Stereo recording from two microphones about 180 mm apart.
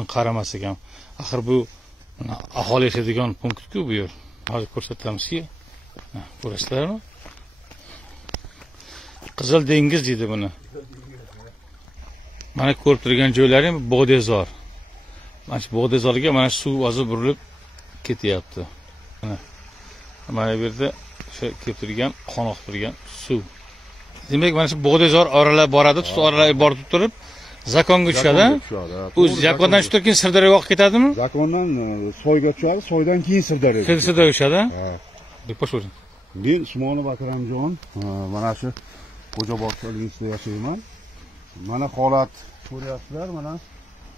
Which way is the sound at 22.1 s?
Centre (ahead or behind).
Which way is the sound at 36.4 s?
40° right (ahead or behind).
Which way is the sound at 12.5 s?
Centre (ahead or behind).